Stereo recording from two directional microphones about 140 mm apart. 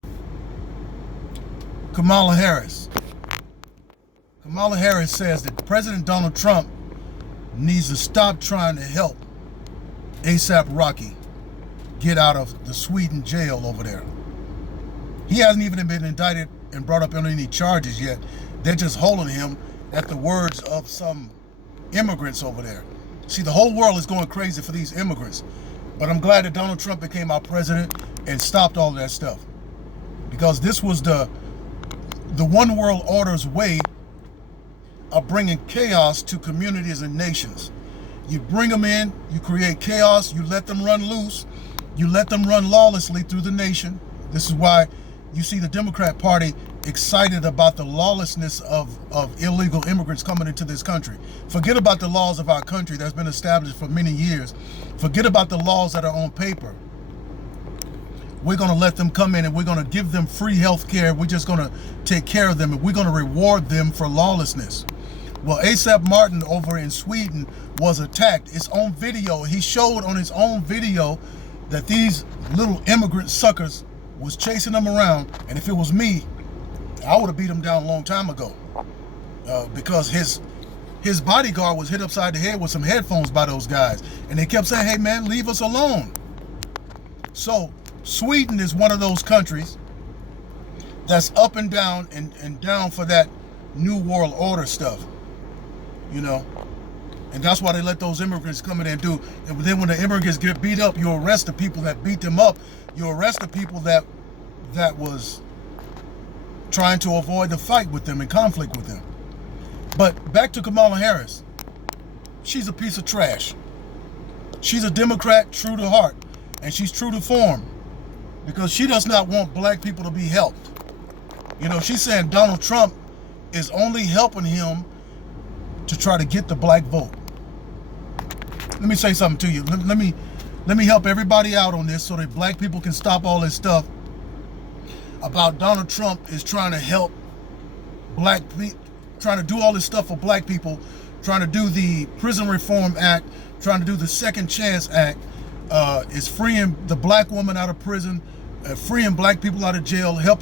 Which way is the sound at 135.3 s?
5° right (ahead or behind).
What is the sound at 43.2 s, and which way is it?
Speech, 5° right (ahead or behind).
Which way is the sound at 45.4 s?
5° right (ahead or behind).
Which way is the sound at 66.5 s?
5° right (ahead or behind).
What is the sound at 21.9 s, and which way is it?
Speech, 5° right (ahead or behind).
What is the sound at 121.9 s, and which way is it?
Speech, 5° right (ahead or behind).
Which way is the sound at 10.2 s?
Centre (ahead or behind).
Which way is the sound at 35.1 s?
5° right (ahead or behind).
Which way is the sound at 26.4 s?
5° right (ahead or behind).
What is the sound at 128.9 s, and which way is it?
A man's voice, 5° right (ahead or behind).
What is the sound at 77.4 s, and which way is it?
Speech, 5° right (ahead or behind).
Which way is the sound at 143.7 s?
5° right (ahead or behind).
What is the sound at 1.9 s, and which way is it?
Speech, 5° right (ahead or behind).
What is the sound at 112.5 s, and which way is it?
Speech, 10° right (ahead or behind).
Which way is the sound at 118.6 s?
5° right (ahead or behind).